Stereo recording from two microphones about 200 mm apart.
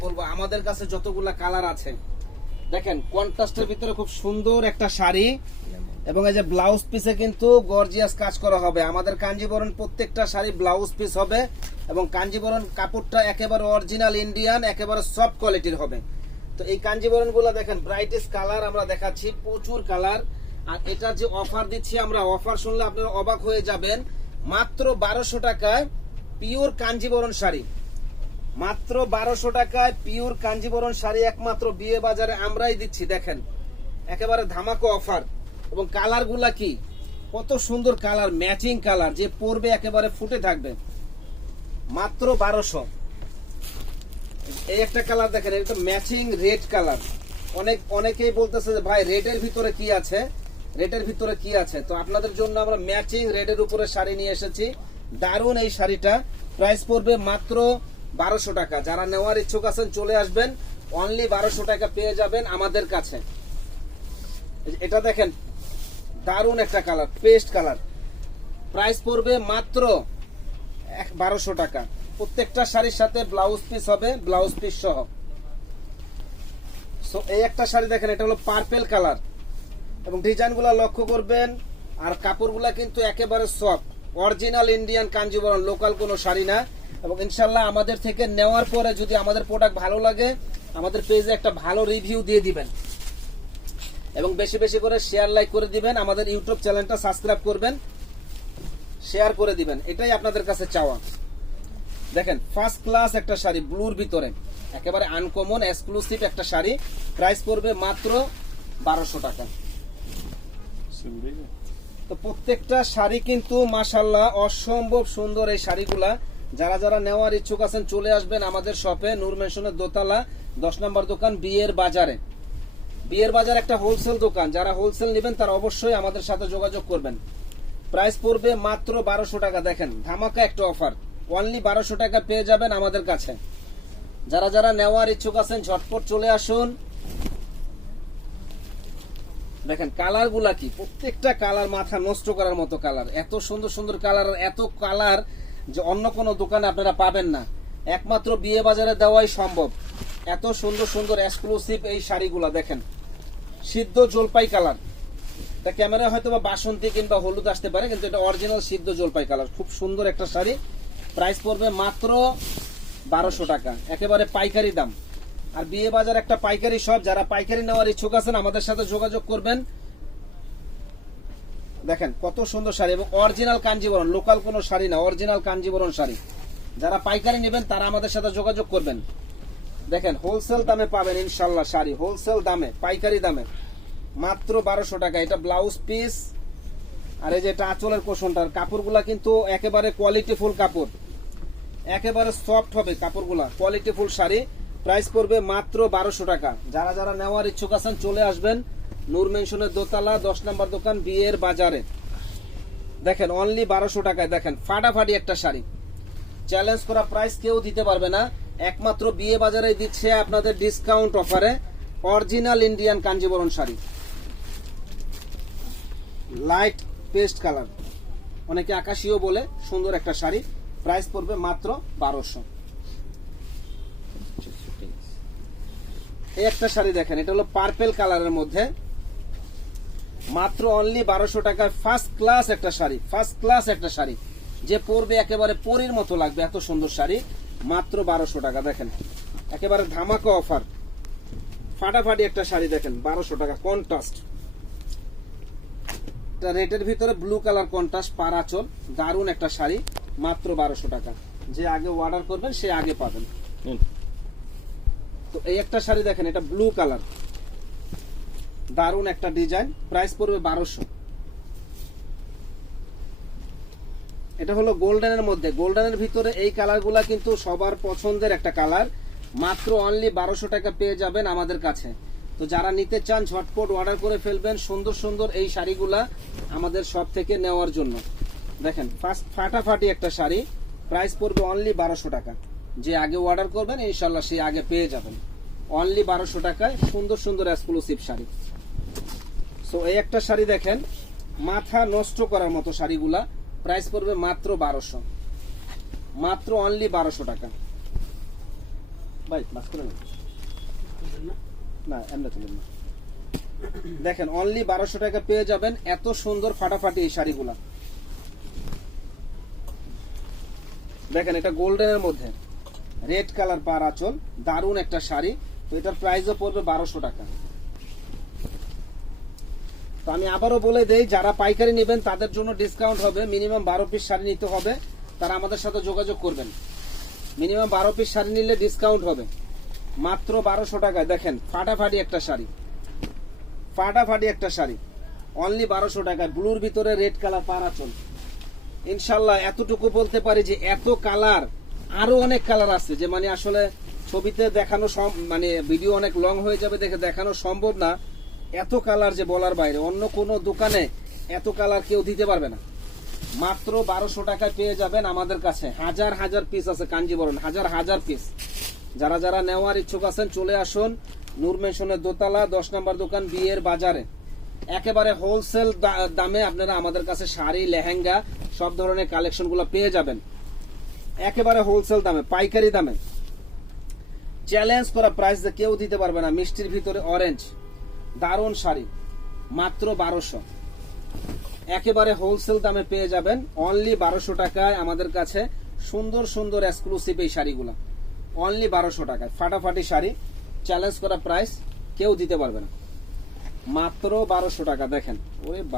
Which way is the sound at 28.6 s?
15° left (ahead or behind).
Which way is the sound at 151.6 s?
20° left (ahead or behind).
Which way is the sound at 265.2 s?
25° left (ahead or behind).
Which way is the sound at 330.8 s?
25° left (ahead or behind).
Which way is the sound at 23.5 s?
25° left (ahead or behind).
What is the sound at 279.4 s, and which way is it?
Speech, 25° left (ahead or behind).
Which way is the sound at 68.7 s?
25° left (ahead or behind).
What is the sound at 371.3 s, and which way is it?
Speech, 25° left (ahead or behind).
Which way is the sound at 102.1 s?
25° left (ahead or behind).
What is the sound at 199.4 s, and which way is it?
Speech, 30° left (ahead or behind).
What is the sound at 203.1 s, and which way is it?
Speech, 25° left (ahead or behind).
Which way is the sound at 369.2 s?
30° left (ahead or behind).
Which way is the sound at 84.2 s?
20° left (ahead or behind).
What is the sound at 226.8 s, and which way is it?
Speech, 25° left (ahead or behind).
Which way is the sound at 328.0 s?
25° left (ahead or behind).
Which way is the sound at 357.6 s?
30° left (ahead or behind).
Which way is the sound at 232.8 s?
25° left (ahead or behind).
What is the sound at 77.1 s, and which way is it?
Speech, 20° left (ahead or behind).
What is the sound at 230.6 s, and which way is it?
Speech, 25° left (ahead or behind).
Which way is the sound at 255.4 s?
25° left (ahead or behind).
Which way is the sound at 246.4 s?
20° left (ahead or behind).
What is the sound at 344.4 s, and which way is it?
Speech, 30° left (ahead or behind).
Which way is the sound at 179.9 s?
20° left (ahead or behind).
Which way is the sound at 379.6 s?
30° left (ahead or behind).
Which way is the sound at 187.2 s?
25° left (ahead or behind).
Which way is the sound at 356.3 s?
55° left (ahead or behind).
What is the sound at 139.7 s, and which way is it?
Speech, 25° left (ahead or behind).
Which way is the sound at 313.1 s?
20° left (ahead or behind).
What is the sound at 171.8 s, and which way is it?
Speech, 25° left (ahead or behind).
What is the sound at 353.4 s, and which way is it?
Speech, 30° left (ahead or behind).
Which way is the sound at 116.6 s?
30° left (ahead or behind).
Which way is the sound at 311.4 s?
25° left (ahead or behind).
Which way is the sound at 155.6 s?
25° left (ahead or behind).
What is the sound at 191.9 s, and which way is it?
Speech, 30° left (ahead or behind).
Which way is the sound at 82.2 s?
20° left (ahead or behind).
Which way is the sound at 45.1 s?
25° left (ahead or behind).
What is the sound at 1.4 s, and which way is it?
Speech, 15° left (ahead or behind).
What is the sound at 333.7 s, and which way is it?
Speech, 25° left (ahead or behind).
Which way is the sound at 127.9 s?
25° left (ahead or behind).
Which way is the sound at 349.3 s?
25° left (ahead or behind).